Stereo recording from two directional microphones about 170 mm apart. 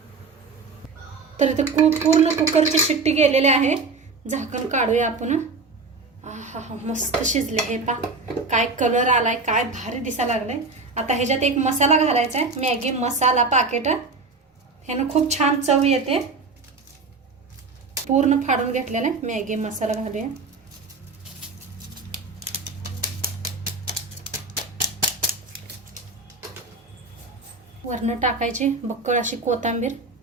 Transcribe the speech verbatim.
तर इथे कु पूर्ण कुकरची शिट्टी गेलेली आहे. झाकण काढूया आपण. हा हा मस्त शिजले हे पा. काय कलर आलाय, काय भारी दिसायला लागलाय. आता ह्याच्यात एक मसाला घालायचा आहे, मॅगी मसाला पाकिट. ह्यानं खूप छान चव येते. पूर्ण फाडून घेतलेला आहे. मॅगी मसाला घालूया. वरनं टाकायची बक्कळ अशी कोथिंबीर.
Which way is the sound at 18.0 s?
45° right (ahead or behind).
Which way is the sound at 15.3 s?
40° right (ahead or behind).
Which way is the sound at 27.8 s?
45° right (ahead or behind).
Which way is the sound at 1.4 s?
45° right (ahead or behind).